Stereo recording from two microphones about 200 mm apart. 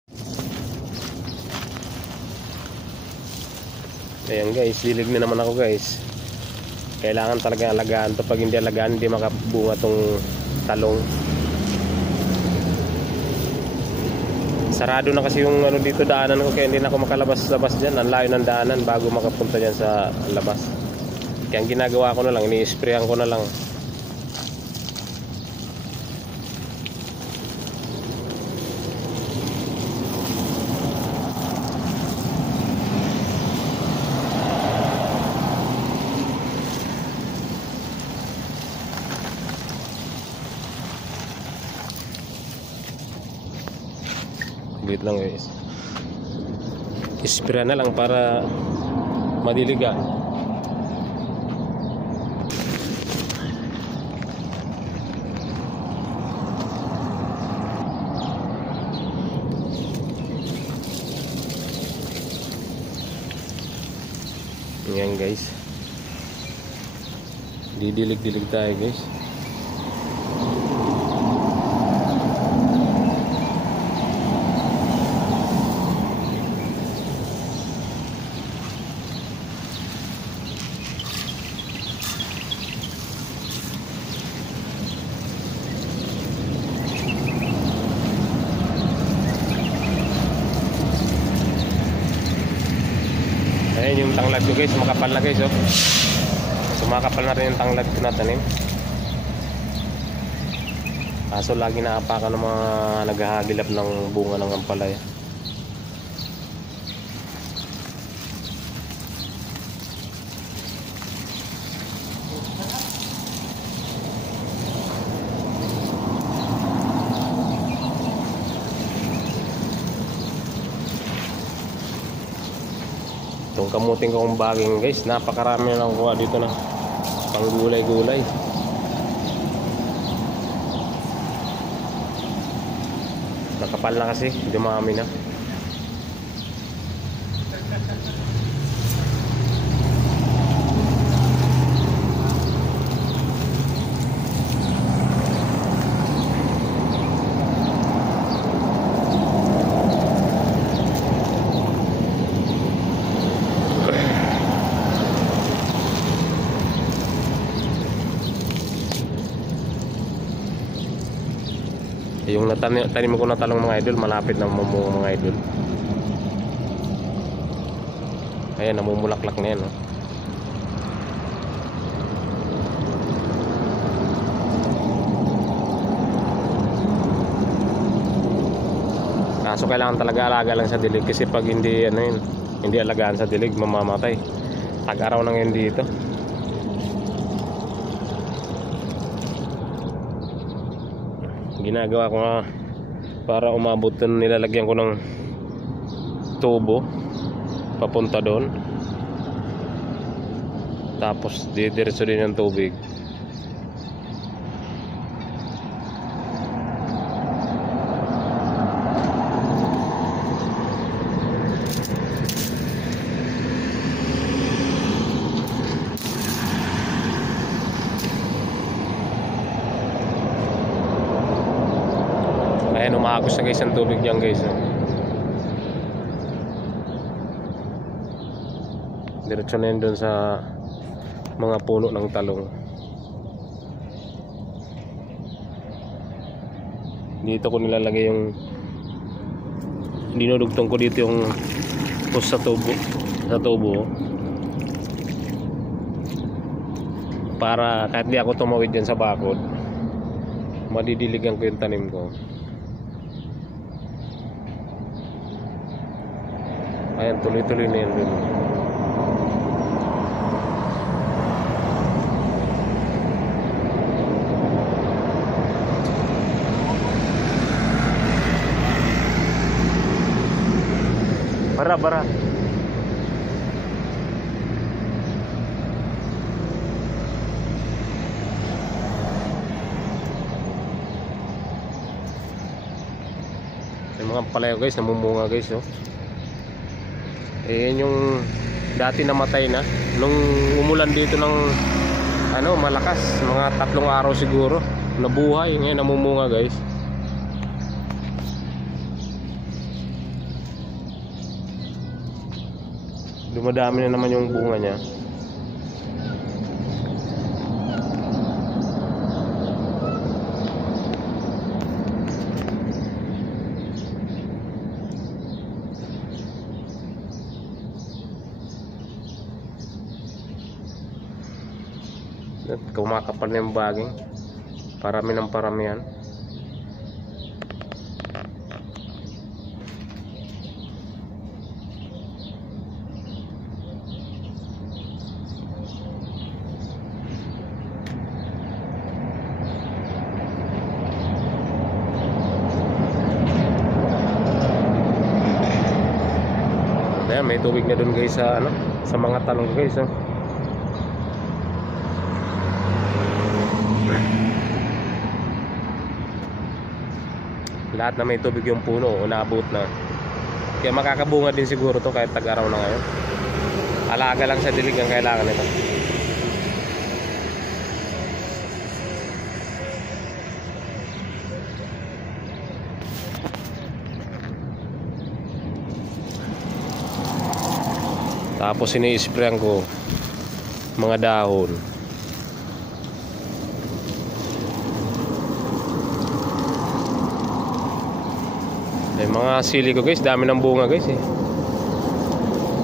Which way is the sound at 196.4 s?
5° right (ahead or behind).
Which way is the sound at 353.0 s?
5° right (ahead or behind).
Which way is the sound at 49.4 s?
25° right (ahead or behind).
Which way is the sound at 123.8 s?
10° right (ahead or behind).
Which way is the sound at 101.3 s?
15° right (ahead or behind).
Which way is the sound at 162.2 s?
Centre (ahead or behind).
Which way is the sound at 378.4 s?
5° left (ahead or behind).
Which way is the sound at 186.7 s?
25° right (ahead or behind).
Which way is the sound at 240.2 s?
10° left (ahead or behind).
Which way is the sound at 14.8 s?
10° right (ahead or behind).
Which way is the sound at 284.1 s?
20° left (ahead or behind).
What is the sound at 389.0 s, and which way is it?
Speech, centre (ahead or behind).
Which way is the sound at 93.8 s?
15° right (ahead or behind).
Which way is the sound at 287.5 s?
15° left (ahead or behind).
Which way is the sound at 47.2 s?
45° right (ahead or behind).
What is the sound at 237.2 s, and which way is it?
Speech, 15° left (ahead or behind).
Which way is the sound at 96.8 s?
15° right (ahead or behind).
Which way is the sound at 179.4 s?
15° left (ahead or behind).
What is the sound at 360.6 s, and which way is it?
Speech, 15° left (ahead or behind).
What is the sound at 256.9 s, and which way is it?
Speech, 15° left (ahead or behind).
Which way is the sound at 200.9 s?
5° right (ahead or behind).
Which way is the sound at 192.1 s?
5° right (ahead or behind).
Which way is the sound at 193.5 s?
20° right (ahead or behind).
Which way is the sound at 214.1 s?
40° left (ahead or behind).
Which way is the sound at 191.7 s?
25° right (ahead or behind).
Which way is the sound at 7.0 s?
10° right (ahead or behind).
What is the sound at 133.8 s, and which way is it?
Speech, 15° right (ahead or behind).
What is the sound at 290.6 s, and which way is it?
Speech, 20° left (ahead or behind).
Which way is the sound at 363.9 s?
10° left (ahead or behind).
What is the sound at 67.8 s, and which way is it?
Speech, 25° right (ahead or behind).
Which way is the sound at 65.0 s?
15° right (ahead or behind).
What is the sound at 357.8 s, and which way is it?
Speech, 10° left (ahead or behind).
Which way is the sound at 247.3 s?
10° left (ahead or behind).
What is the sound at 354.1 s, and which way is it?
Vehicle, 45° right (ahead or behind).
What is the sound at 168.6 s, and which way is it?
Speech, centre (ahead or behind).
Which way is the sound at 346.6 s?
20° left (ahead or behind).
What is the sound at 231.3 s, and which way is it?
Speech, 20° left (ahead or behind).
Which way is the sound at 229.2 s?
15° left (ahead or behind).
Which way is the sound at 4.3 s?
10° right (ahead or behind).